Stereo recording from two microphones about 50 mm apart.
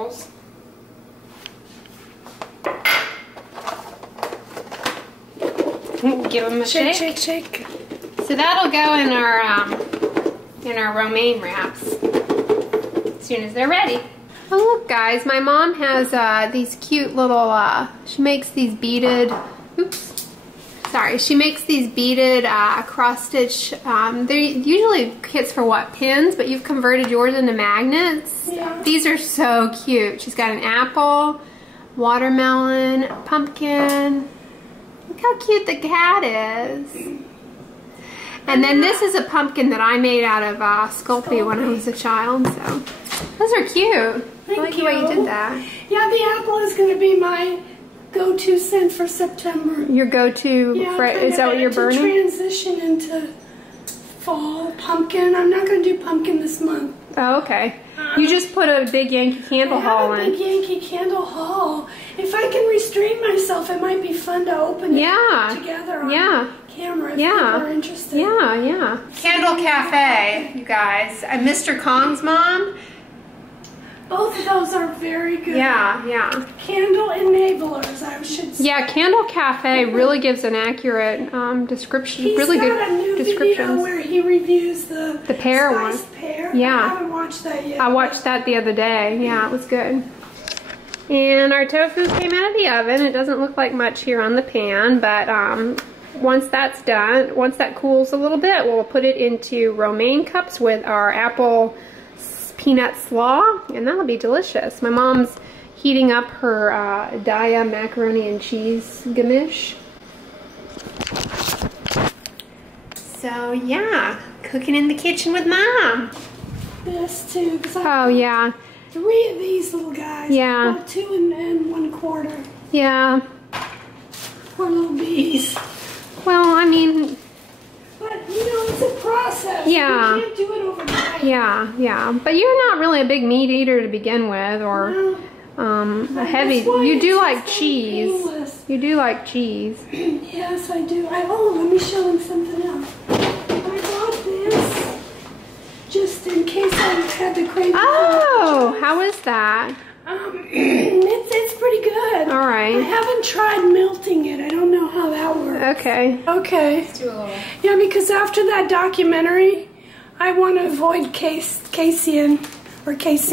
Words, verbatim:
Give them a shake. Shake, shake, shake. So that'll go in our um, in our romaine wraps as soon as they're ready. Oh look, guys, my mom has uh, these cute little. Uh, she makes these beaded. Oops. Sorry, she makes these beaded uh, cross stitch. Um, they're usually kits for what, pins, but you've converted yours into magnets. Yeah. These are so cute. She's got an apple, watermelon, pumpkin. Look how cute the cat is. And then this is a pumpkin that I made out of uh, Sculpey when I was a child. So those are cute. Thank I like you. the way you did that. Yeah, the apple is going to be my go-to scent for September. Your go-to, yeah, is that what you're burning? To transition into fall pumpkin. I'm not going to do pumpkin this month. Oh, okay. Um, you just put a big Yankee Candle I haul in. a big Yankee Candle haul. If I can restrain myself, it might be fun to open yeah. it together on yeah. camera if yeah. people are interested. Yeah, yeah. Candle Cafe, you guys. And Mister Kong's mom. Both of those are very good. Yeah, yeah. Candle enablers, I should say. Yeah, Candle Cafe really gives an accurate um, description. He's really good descriptions. He's got a new video where he reviews the the pear one. Pear. Yeah. I haven't watched that yet. I watched that the other day. Yeah, it was good. And our tofu came out of the oven. It doesn't look like much here on the pan, but um, once that's done, once that cools a little bit, we'll put it into romaine cups with our apple peanut slaw, and that'll be delicious. My mom's heating up her uh, Daiya macaroni and cheese gamish. So yeah, cooking in the kitchen with Mom. This too. Oh yeah. Three of these little guys. Yeah. About two and, and one quarter. Yeah. Poor little bees. Well, I mean. But, you know, it's a process. Yeah. You can't do it overnight. Yeah, yeah. But you're not really a big meat eater to begin with, or no. um, a heavy. You do like cheese. Painless. You do like cheese. Yes, I do. I, oh, let me show them something else. I bought this just in case I had to crave. Oh, how is that? Um, it's, it's pretty good. All right. I haven't tried melting it. I don't know how that works. Okay. Okay. Let's do a little. Yeah, because after that documentary, I want to avoid case, casein or casein.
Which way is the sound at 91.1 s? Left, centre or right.
Right.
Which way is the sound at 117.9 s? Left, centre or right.
Left.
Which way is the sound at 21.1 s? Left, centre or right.
Centre.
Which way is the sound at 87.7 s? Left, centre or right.
Left.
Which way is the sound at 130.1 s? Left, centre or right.
Centre.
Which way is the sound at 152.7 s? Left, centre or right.
Centre.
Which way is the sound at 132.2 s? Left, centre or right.
Left.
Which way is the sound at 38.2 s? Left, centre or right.
Centre.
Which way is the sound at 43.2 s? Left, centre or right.
Left.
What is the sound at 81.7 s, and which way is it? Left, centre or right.
A woman's voice, left.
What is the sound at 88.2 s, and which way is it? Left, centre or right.
A woman's voice, left.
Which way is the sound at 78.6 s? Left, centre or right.
Centre.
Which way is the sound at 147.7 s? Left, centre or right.
Left.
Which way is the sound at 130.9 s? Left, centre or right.
Centre.